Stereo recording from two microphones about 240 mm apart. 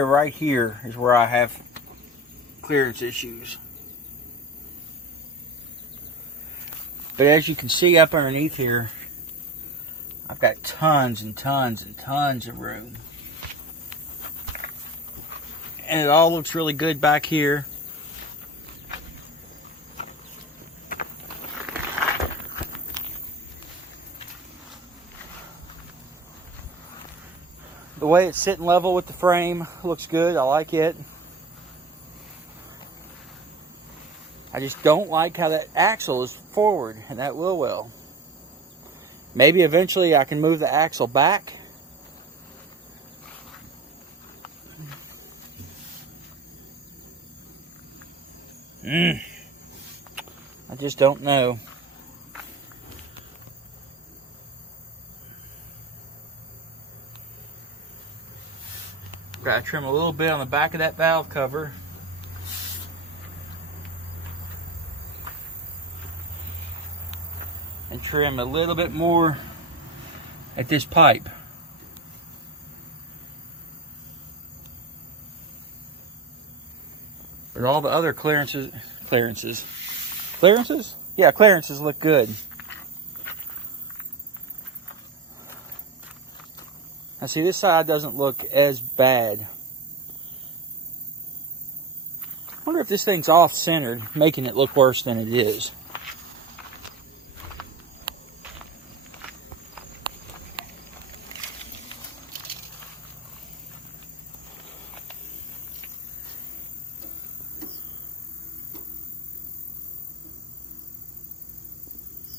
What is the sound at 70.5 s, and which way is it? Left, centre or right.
Speech, right.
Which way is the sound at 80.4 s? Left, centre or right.
Right.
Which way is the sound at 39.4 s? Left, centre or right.
Centre.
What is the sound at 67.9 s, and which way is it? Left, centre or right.
Speech, centre.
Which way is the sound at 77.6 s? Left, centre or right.
Centre.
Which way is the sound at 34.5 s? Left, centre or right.
Centre.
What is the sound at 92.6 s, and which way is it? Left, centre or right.
Speech, centre.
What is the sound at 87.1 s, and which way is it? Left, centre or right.
Speech, centre.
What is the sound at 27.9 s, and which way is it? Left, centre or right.
Speech, centre.